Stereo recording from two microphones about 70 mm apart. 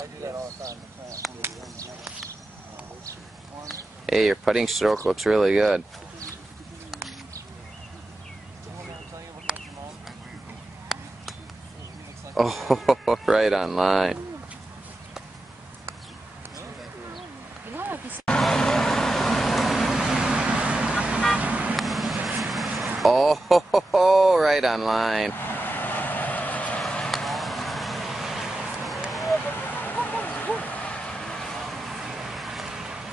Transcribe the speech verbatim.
Hey, your putting stroke looks really good. Oh, right on line. Oh, right on line.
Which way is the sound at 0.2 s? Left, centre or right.
Right.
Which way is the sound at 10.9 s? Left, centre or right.
Centre.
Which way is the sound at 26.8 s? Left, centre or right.
Centre.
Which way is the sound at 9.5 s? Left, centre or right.
Centre.